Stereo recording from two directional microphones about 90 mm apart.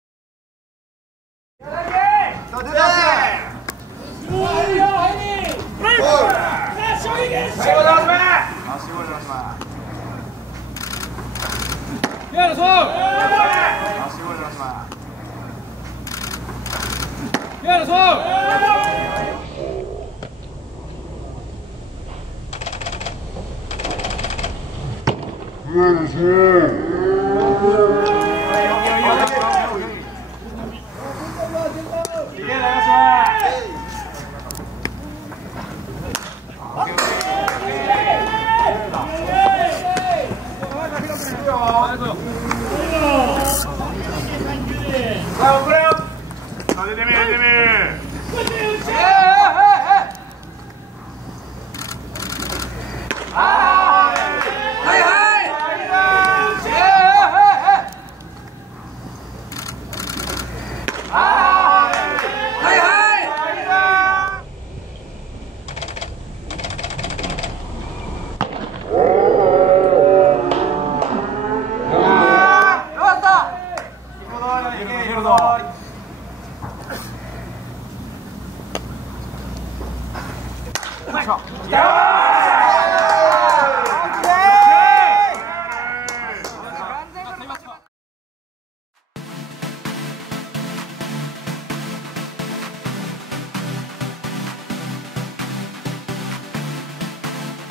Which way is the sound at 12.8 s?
25° right (ahead or behind).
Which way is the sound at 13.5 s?
35° right (ahead or behind).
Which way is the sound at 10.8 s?
40° left (ahead or behind).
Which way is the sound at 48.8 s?
40° right (ahead or behind).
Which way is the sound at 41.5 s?
35° right (ahead or behind).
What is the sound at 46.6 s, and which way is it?
Chop, 35° right (ahead or behind).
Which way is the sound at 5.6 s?
35° right (ahead or behind).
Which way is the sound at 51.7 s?
35° left (ahead or behind).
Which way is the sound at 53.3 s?
35° right (ahead or behind).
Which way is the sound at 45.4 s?
35° right (ahead or behind).